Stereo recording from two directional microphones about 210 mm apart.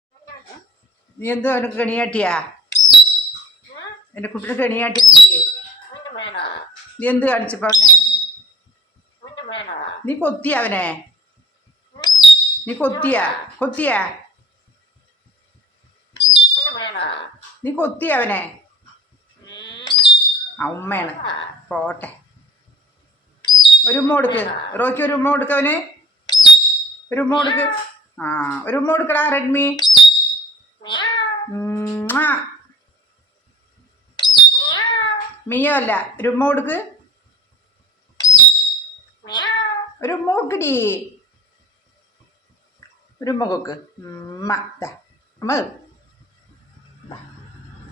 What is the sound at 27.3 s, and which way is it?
Speech, 25° left (ahead or behind).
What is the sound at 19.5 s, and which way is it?
Bird, 20° left (ahead or behind).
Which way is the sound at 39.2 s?
20° left (ahead or behind).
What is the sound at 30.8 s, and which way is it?
Speech, 20° left (ahead or behind).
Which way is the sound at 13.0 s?
5° left (ahead or behind).